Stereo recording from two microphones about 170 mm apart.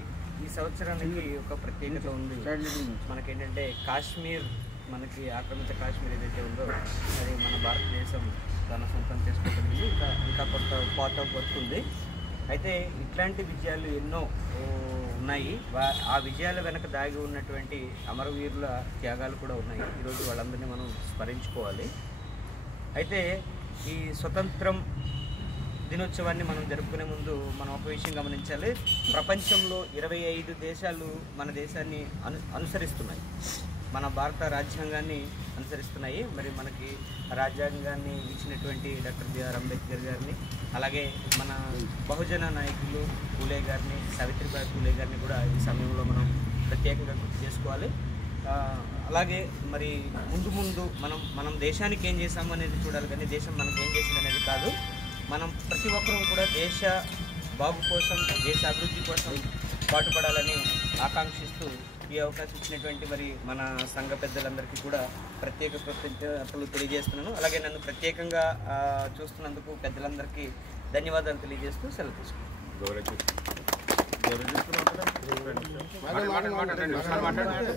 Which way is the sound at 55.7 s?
Centre (ahead or behind).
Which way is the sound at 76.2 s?
Centre (ahead or behind).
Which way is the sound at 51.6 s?
Centre (ahead or behind).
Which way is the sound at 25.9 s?
5° right (ahead or behind).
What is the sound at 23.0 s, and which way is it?
Speech, 5° right (ahead or behind).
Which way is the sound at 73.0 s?
30° right (ahead or behind).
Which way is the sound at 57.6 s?
Centre (ahead or behind).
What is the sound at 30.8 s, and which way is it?
Speech, 5° right (ahead or behind).